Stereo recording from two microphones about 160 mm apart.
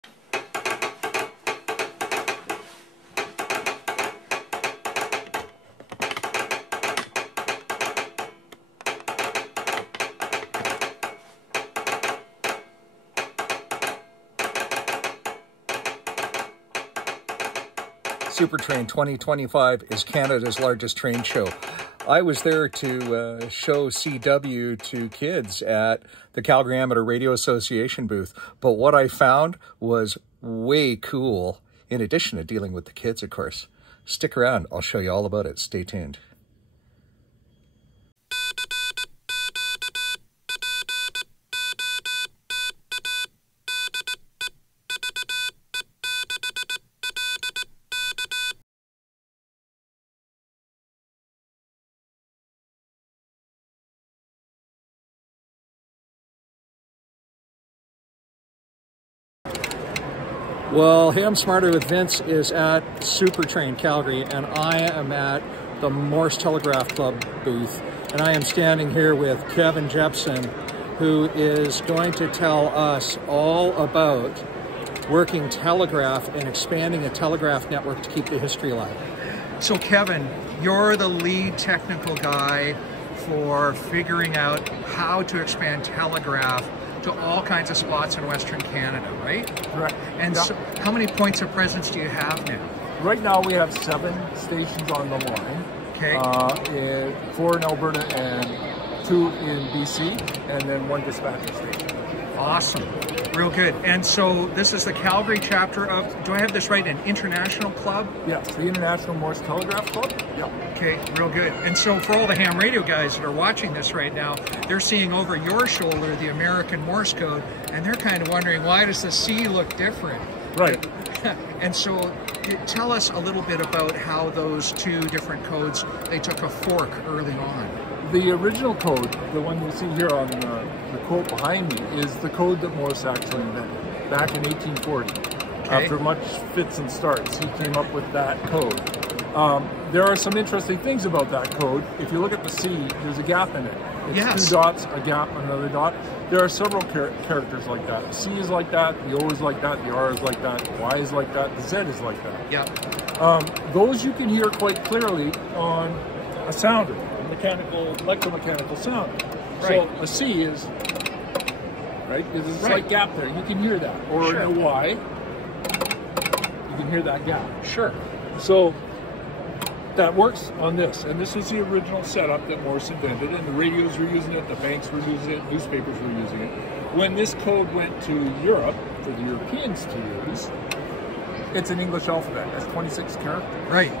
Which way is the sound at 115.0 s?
20° left (ahead or behind).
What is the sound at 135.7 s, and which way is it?
Speech, 25° left (ahead or behind).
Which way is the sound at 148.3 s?
30° left (ahead or behind).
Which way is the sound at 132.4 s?
30° left (ahead or behind).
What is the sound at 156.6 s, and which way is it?
A man's voice, 15° left (ahead or behind).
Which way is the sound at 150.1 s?
10° right (ahead or behind).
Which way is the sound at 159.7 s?
10° left (ahead or behind).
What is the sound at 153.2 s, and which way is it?
A man's voice, 25° left (ahead or behind).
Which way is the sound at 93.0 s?
25° left (ahead or behind).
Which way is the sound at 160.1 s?
25° left (ahead or behind).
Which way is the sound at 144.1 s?
20° left (ahead or behind).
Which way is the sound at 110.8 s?
15° left (ahead or behind).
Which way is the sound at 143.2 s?
30° left (ahead or behind).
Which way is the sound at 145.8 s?
25° left (ahead or behind).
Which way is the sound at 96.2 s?
25° left (ahead or behind).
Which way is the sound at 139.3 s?
25° left (ahead or behind).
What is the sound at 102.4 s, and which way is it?
Speech, 15° left (ahead or behind).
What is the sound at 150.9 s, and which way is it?
A man's voice, 25° left (ahead or behind).